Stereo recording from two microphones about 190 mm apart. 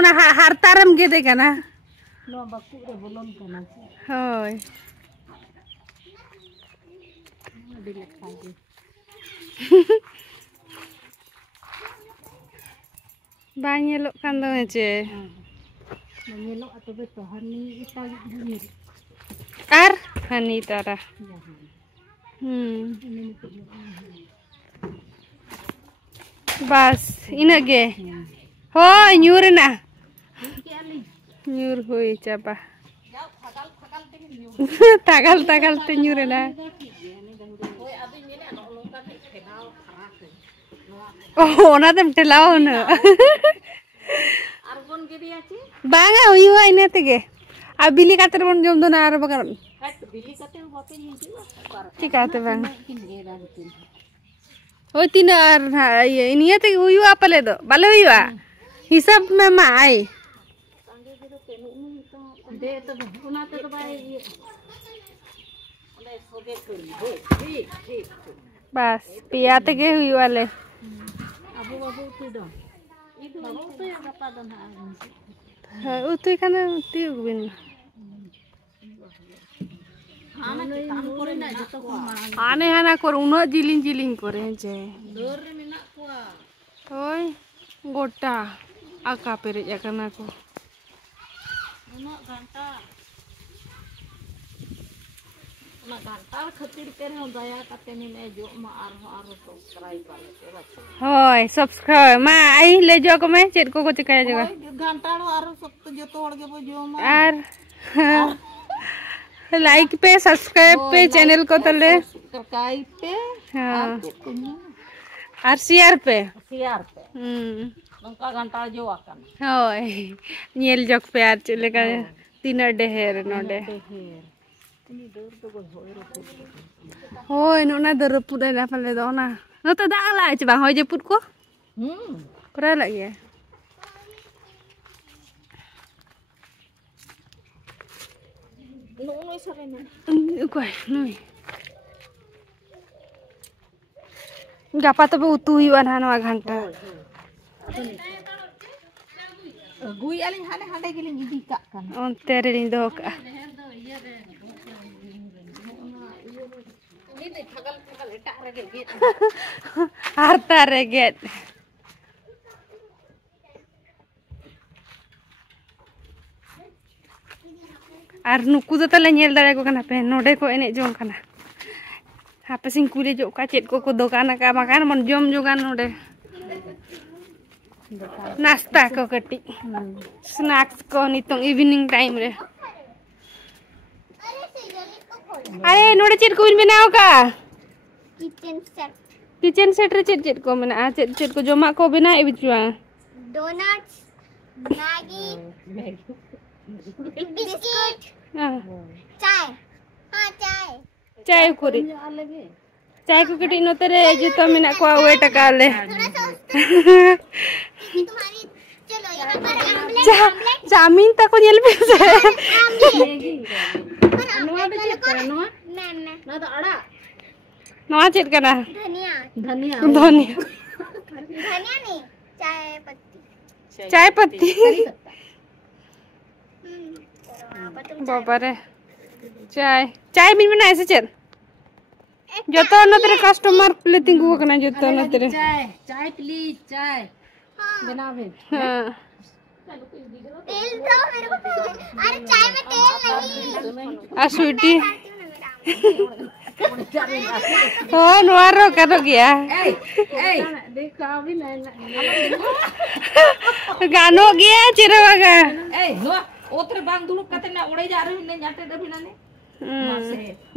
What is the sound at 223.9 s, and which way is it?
A woman's voice, 5° right (ahead or behind).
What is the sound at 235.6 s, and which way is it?
Speech, 60° right (ahead or behind).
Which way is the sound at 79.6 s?
40° right (ahead or behind).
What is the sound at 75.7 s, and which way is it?
Speech, 15° right (ahead or behind).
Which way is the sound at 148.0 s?
75° right (ahead or behind).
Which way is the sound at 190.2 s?
25° left (ahead or behind).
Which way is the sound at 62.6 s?
40° right (ahead or behind).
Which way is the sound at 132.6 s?
10° right (ahead or behind).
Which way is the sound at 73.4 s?
55° right (ahead or behind).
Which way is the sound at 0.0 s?
15° right (ahead or behind).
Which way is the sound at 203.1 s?
25° left (ahead or behind).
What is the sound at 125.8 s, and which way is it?
Speech, 20° left (ahead or behind).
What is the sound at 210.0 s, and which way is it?
A woman's voice, 15° left (ahead or behind).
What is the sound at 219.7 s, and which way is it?
A woman's voice, 10° right (ahead or behind).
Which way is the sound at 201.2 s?
30° left (ahead or behind).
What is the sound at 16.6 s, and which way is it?
Speech, 20° right (ahead or behind).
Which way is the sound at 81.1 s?
70° right (ahead or behind).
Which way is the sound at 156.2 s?
15° right (ahead or behind).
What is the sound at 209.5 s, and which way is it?
A child's voice, 45° right (ahead or behind).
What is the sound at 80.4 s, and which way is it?
Speech, 60° right (ahead or behind).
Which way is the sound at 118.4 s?
5° right (ahead or behind).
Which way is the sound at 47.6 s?
15° right (ahead or behind).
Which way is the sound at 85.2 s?
55° right (ahead or behind).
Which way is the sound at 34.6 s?
15° right (ahead or behind).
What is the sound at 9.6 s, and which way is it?
Speech, centre (ahead or behind).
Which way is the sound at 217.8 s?
Centre (ahead or behind).